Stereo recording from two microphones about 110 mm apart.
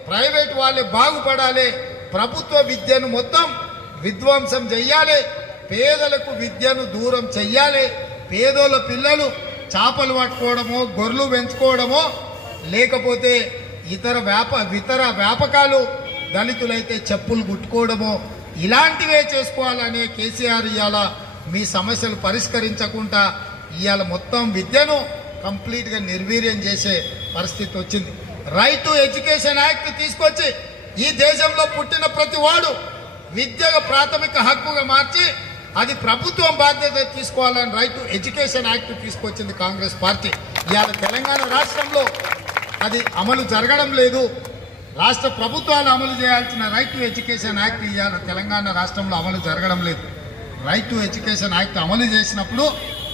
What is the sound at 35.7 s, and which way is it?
Speech, 10° left (ahead or behind).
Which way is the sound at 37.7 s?
20° left (ahead or behind).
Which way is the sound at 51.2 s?
15° left (ahead or behind).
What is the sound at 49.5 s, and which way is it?
A man's voice, 20° left (ahead or behind).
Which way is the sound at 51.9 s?
30° left (ahead or behind).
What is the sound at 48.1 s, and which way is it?
A man's voice, 35° left (ahead or behind).